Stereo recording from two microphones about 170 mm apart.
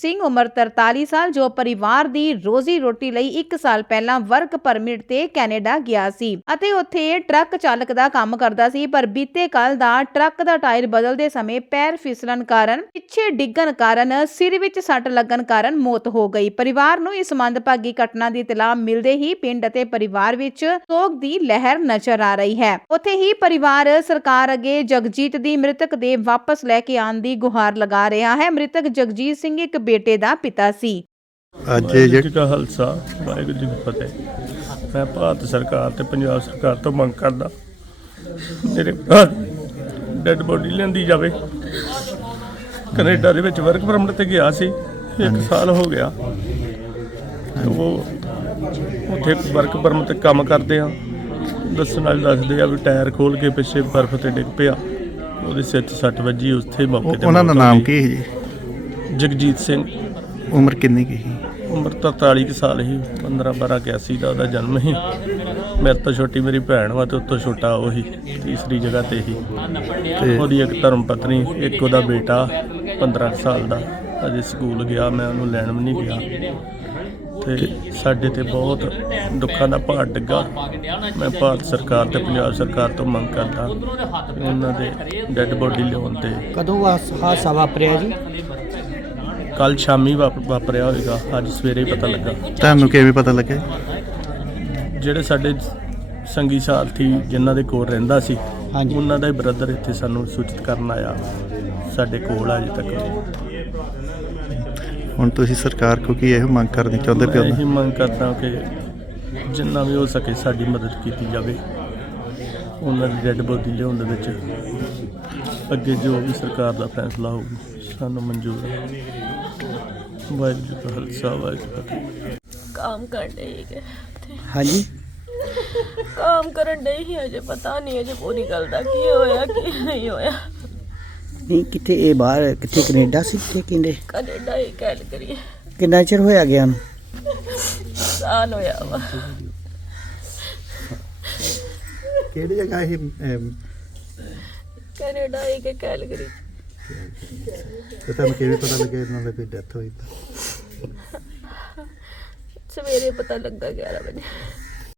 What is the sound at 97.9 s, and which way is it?
Speech, 15° right (ahead or behind).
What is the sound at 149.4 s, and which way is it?
Speech, 20° right (ahead or behind).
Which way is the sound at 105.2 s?
Centre (ahead or behind).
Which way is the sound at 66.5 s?
30° right (ahead or behind).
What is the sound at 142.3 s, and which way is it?
Speech, 20° right (ahead or behind).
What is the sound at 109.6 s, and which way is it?
Speech, 10° right (ahead or behind).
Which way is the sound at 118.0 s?
20° right (ahead or behind).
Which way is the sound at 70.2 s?
5° right (ahead or behind).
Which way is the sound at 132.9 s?
20° right (ahead or behind).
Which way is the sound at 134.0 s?
Centre (ahead or behind).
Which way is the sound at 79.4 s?
10° right (ahead or behind).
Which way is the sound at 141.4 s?
50° right (ahead or behind).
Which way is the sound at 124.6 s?
40° right (ahead or behind).